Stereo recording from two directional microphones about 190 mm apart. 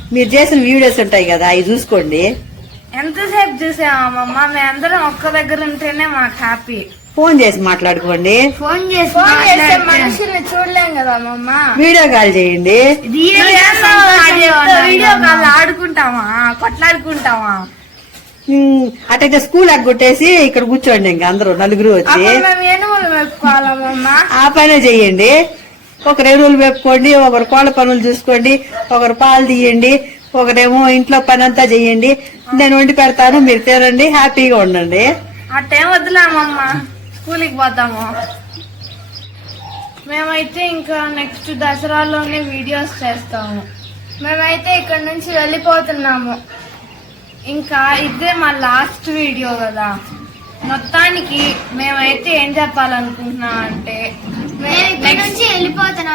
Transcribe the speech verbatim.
మీరు చేసిన వీడియోస్ ఉంటాయి కదా అవి చూసుకోండి. ఎంతసేపు చూసామమ్మ, మేమందరం ఒక్క దగ్గర ఉంటేనే మాకు హ్యాపీ. ఫోన్ చేసి మాట్లాడుకోండి. ఫోన్ చేసి మనుషుల్ని చూడలేం కదా అమ్మమ్మ. వీడియో కాల్ చేయండి. Video call ఆడుకుంటామా, కొట్లాడుకుంటామా? అటైతే స్కూల్ అగ్గొట్టేసి ఇక్కడ కూర్చోండి ఇంకా అందరూ నలుగురు వచ్చి. ఆ పనే చెయ్యండి. ఒకరు ఎరువులు పెట్టుకోండి, ఒకరు కోళ్ళ పనులు చూసుకోండి, ఒకరు పాలు తీయండి, ఒకరేమో ఇంట్లో పని అంతా చెయ్యండి. నేను వండి పెడతాను, మీరు తినండి, హ్యాపీగా ఉండండి. అట్టేం వద్దులేమమ్మా, స్కూల్కి పోతాము. మేమైతే ఇంకా నెక్స్ట్ దసరాలోనే వీడియోస్ చేస్తాము. మేమైతే ఇక్కడ నుంచి వెళ్ళిపోతున్నాము. ఇంకా ఇదే మా లాస్ట్ వీడియో కదా. మొత్తానికి మేమైతే ఏం చెప్పాలనుకుంటున్నాం అంటే, మేము ఇక్కడ నుంచి వెళ్ళిపోతున్నాం.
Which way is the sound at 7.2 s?
35° left (ahead or behind).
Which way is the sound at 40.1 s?
Centre (ahead or behind).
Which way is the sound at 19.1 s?
40° left (ahead or behind).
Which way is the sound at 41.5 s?
Centre (ahead or behind).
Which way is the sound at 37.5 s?
Centre (ahead or behind).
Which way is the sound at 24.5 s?
35° left (ahead or behind).